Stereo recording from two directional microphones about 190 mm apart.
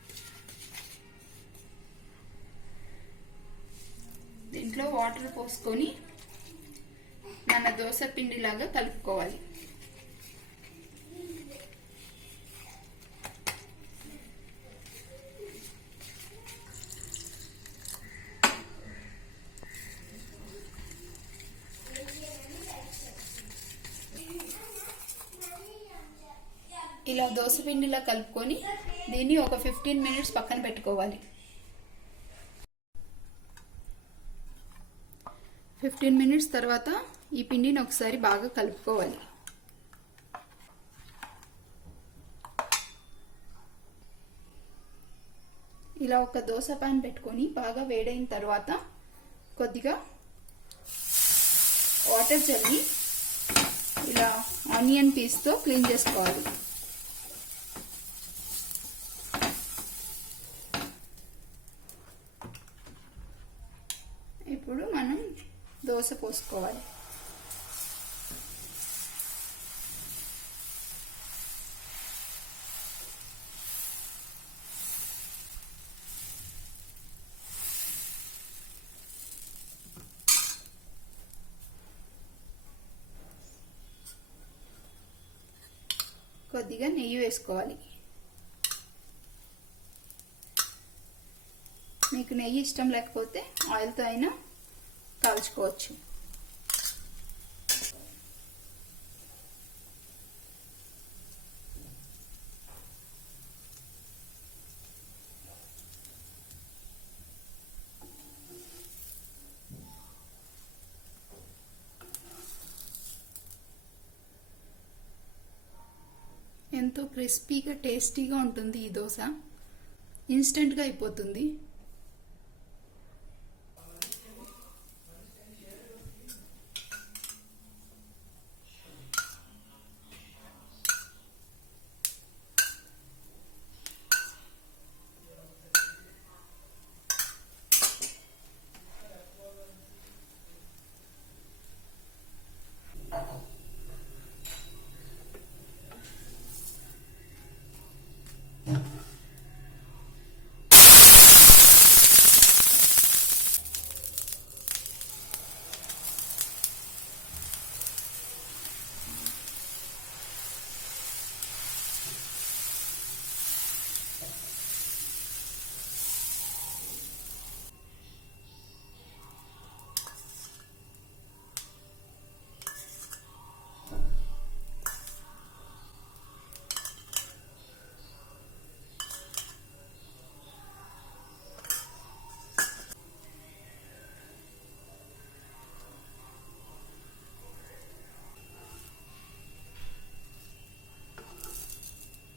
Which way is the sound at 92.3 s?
45° right (ahead or behind).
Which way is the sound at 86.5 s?
45° right (ahead or behind).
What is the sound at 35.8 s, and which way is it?
A woman's voice, 60° right (ahead or behind).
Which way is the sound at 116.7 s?
60° right (ahead or behind).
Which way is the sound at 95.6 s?
45° right (ahead or behind).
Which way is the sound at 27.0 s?
35° right (ahead or behind).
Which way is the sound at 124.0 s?
Centre (ahead or behind).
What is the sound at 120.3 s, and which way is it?
A woman's voice, 55° right (ahead or behind).